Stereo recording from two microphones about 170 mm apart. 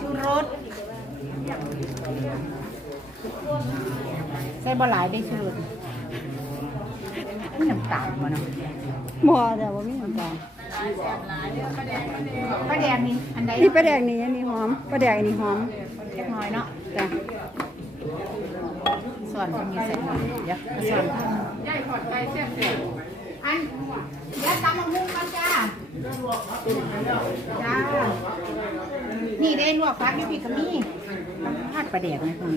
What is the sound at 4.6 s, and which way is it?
A woman's voice, 15° right (ahead or behind).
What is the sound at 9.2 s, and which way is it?
Speech, 5° left (ahead or behind).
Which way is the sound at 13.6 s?
5° right (ahead or behind).